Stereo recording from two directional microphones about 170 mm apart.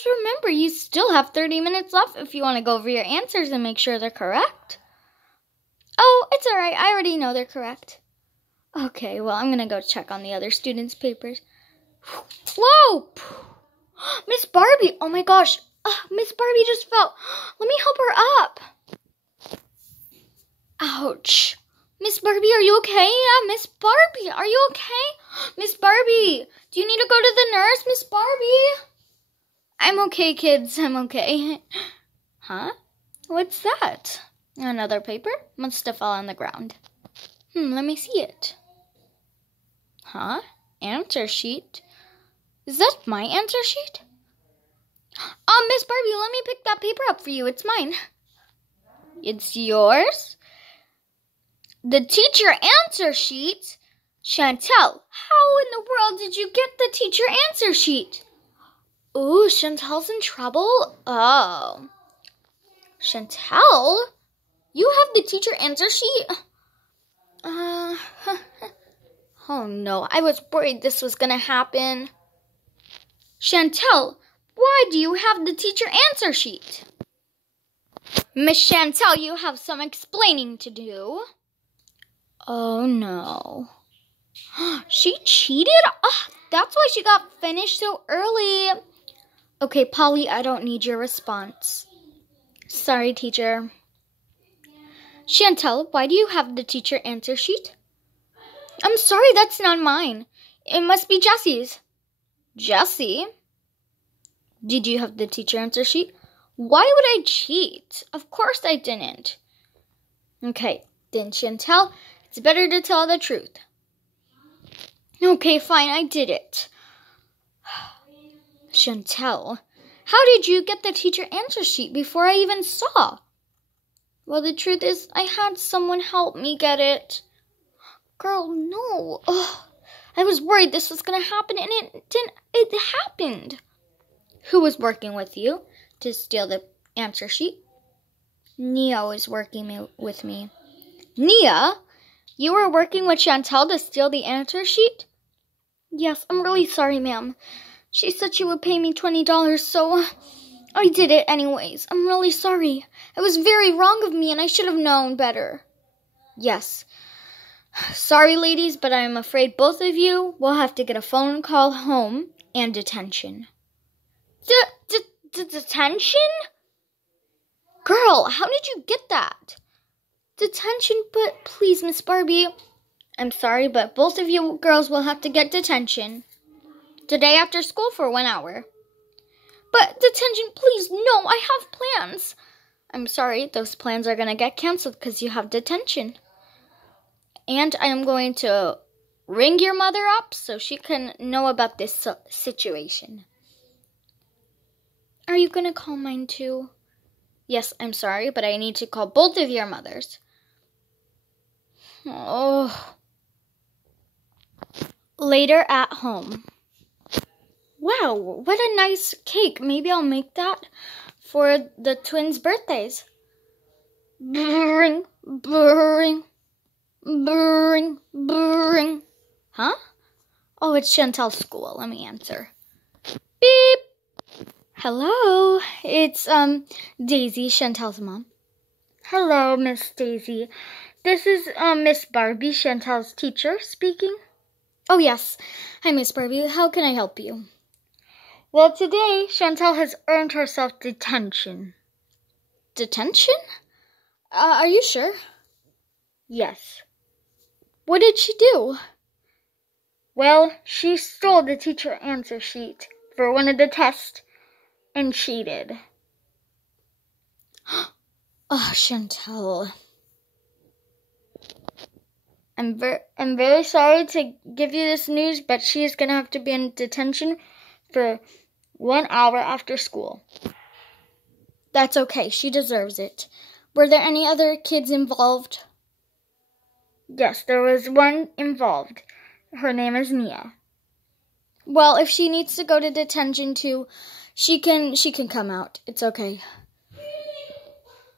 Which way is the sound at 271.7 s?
15° left (ahead or behind).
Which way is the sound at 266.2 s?
20° left (ahead or behind).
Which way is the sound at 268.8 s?
Centre (ahead or behind).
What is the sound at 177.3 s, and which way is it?
A woman's voice, 10° left (ahead or behind).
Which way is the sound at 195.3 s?
10° left (ahead or behind).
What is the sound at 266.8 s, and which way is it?
Speech, centre (ahead or behind).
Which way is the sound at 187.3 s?
5° left (ahead or behind).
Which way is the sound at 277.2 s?
15° left (ahead or behind).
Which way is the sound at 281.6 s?
15° left (ahead or behind).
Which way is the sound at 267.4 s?
5° right (ahead or behind).